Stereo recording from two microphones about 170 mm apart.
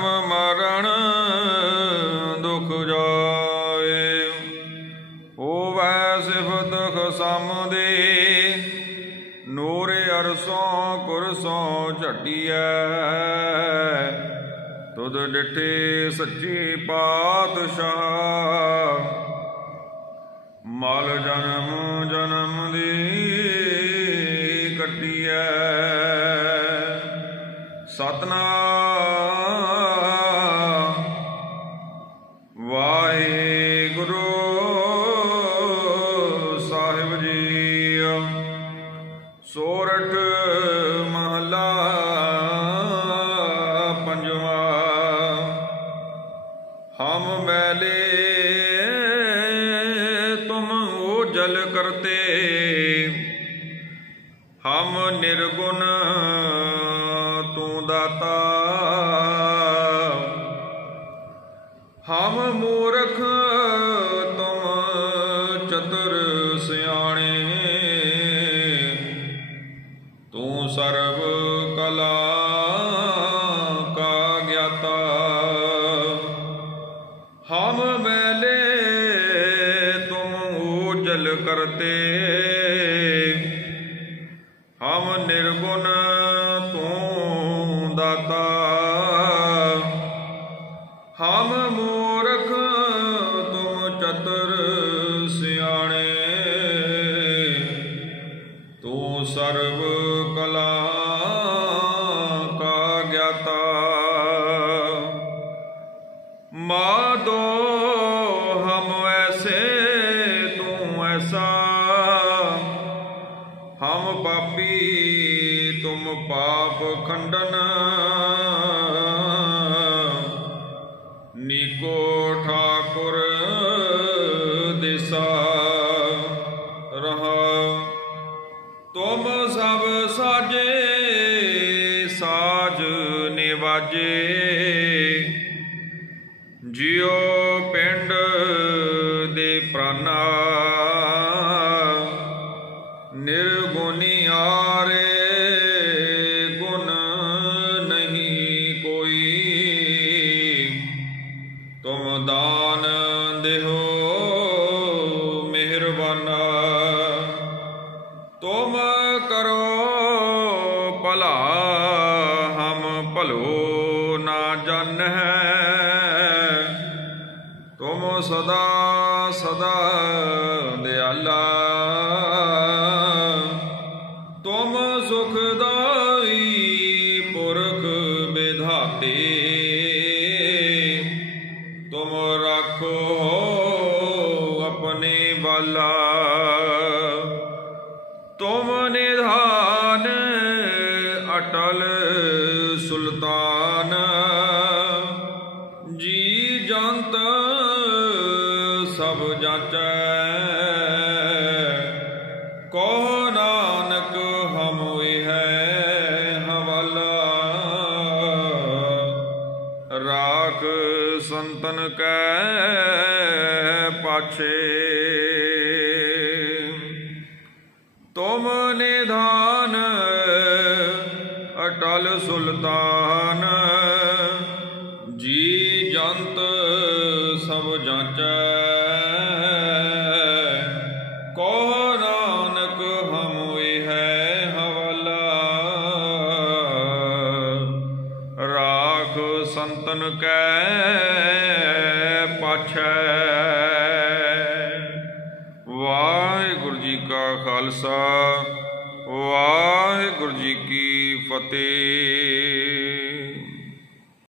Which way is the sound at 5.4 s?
10° right (ahead or behind).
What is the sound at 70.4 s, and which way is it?
Mantra, 25° right (ahead or behind).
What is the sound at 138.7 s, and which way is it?
Mantra, 5° right (ahead or behind).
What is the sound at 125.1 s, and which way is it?
Music, 30° right (ahead or behind).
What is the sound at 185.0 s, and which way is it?
Mantra, 25° right (ahead or behind).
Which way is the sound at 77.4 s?
30° right (ahead or behind).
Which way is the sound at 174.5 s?
30° right (ahead or behind).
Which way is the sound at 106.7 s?
Centre (ahead or behind).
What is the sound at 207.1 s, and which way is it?
Music, 30° right (ahead or behind).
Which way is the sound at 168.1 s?
20° right (ahead or behind).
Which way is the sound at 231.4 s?
35° right (ahead or behind).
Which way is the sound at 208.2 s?
35° right (ahead or behind).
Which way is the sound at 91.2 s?
20° right (ahead or behind).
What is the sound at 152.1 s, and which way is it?
Mantra, 30° right (ahead or behind).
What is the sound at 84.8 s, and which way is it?
Mantra, 10° right (ahead or behind).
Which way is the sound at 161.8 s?
5° right (ahead or behind).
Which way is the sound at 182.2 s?
35° right (ahead or behind).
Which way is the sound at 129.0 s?
35° right (ahead or behind).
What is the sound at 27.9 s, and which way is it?
Mantra, 15° right (ahead or behind).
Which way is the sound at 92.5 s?
20° right (ahead or behind).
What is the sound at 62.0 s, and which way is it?
Music, 20° right (ahead or behind).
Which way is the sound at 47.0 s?
25° right (ahead or behind).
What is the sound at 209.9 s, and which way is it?
Mantra, 25° right (ahead or behind).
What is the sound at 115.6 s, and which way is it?
Mantra, 20° right (ahead or behind).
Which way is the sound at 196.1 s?
30° right (ahead or behind).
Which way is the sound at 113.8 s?
20° right (ahead or behind).